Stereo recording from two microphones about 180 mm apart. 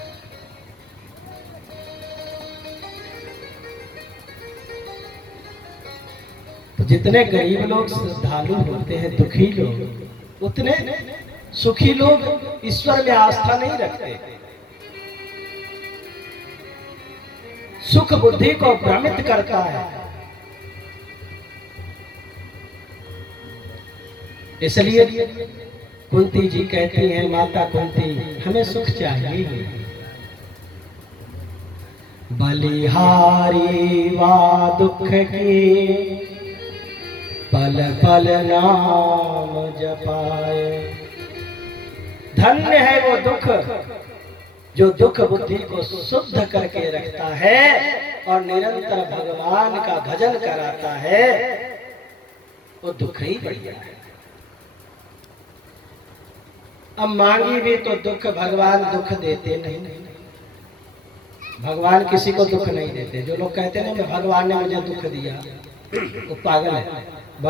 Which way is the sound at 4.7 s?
60° right (ahead or behind).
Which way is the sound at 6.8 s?
65° right (ahead or behind).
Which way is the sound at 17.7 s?
60° right (ahead or behind).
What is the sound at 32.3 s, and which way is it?
Mantra, 60° right (ahead or behind).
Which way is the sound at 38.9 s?
25° right (ahead or behind).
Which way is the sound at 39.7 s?
60° right (ahead or behind).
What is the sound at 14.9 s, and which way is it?
Music, 60° right (ahead or behind).